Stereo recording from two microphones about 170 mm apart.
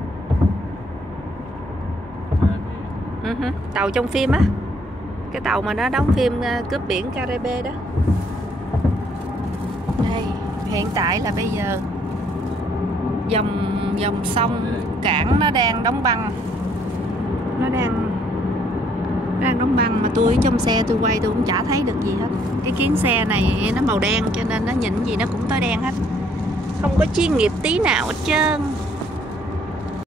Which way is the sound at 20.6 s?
25° right (ahead or behind).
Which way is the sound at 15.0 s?
30° right (ahead or behind).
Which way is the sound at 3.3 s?
Centre (ahead or behind).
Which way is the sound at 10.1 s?
20° right (ahead or behind).